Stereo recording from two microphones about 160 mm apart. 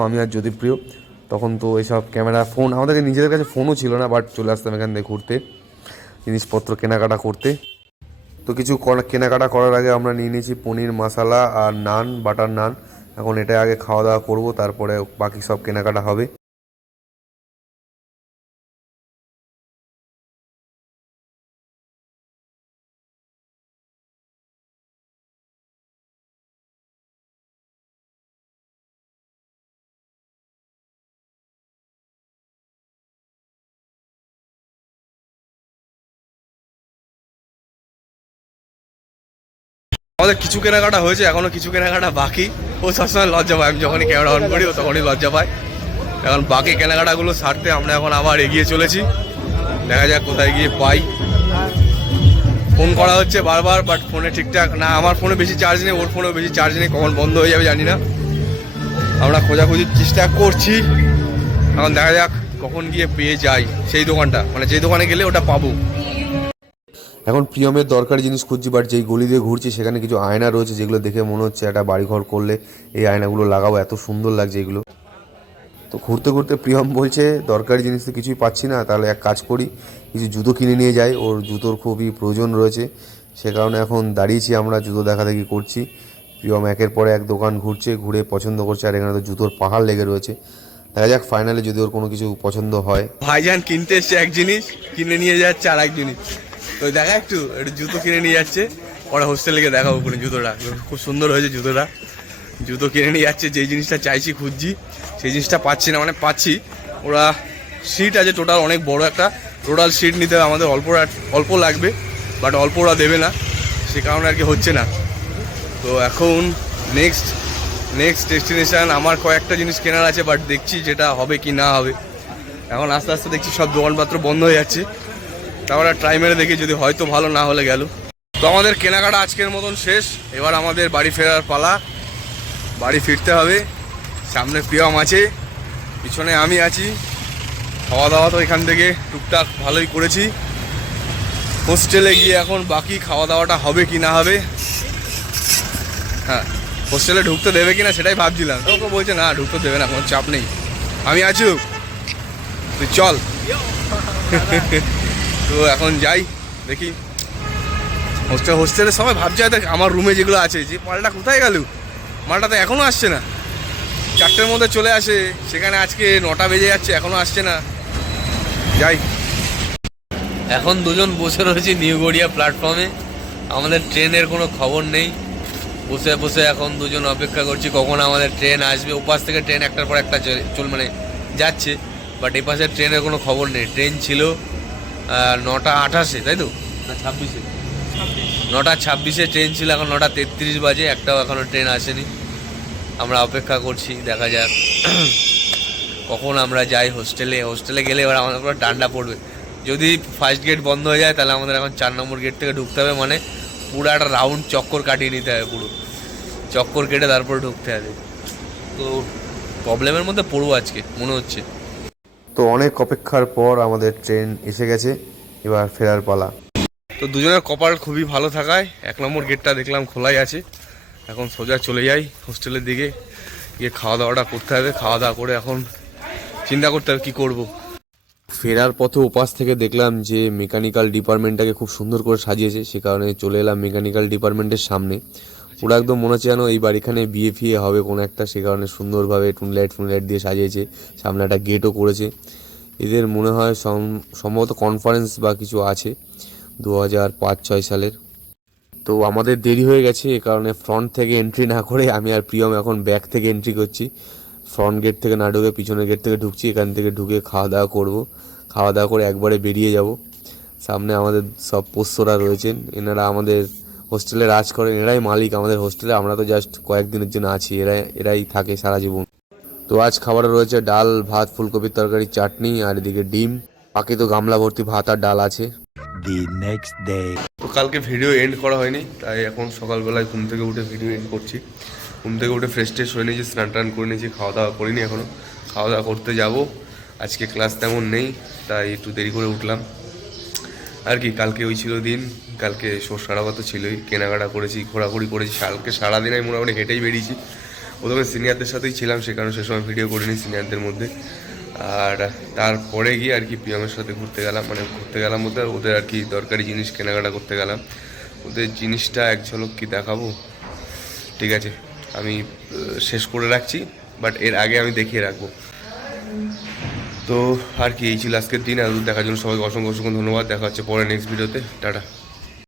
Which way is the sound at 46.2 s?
Centre (ahead or behind).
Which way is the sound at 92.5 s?
Centre (ahead or behind).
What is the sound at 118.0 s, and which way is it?
Speech, 5° left (ahead or behind).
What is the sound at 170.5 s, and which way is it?
Speech, centre (ahead or behind).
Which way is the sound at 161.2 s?
5° left (ahead or behind).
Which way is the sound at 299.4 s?
Centre (ahead or behind).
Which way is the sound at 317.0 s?
Centre (ahead or behind).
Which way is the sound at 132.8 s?
15° left (ahead or behind).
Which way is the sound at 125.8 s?
5° left (ahead or behind).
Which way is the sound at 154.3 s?
Centre (ahead or behind).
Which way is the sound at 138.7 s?
5° left (ahead or behind).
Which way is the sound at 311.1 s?
5° left (ahead or behind).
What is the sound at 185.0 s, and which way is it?
A man's voice, 5° left (ahead or behind).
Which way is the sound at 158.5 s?
10° left (ahead or behind).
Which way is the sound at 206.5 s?
Centre (ahead or behind).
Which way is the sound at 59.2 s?
5° right (ahead or behind).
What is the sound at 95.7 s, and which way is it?
A man's voice, 20° left (ahead or behind).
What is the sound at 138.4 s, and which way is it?
Speech, 15° left (ahead or behind).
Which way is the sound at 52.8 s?
5° left (ahead or behind).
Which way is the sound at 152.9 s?
Centre (ahead or behind).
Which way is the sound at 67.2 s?
30° right (ahead or behind).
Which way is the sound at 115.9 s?
Centre (ahead or behind).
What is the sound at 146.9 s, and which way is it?
Speech, centre (ahead or behind).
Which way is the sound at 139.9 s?
15° left (ahead or behind).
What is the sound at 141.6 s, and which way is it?
Speech, centre (ahead or behind).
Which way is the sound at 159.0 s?
Centre (ahead or behind).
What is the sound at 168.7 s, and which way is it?
Speech, centre (ahead or behind).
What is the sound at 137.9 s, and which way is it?
Speech, 5° left (ahead or behind).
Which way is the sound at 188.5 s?
Centre (ahead or behind).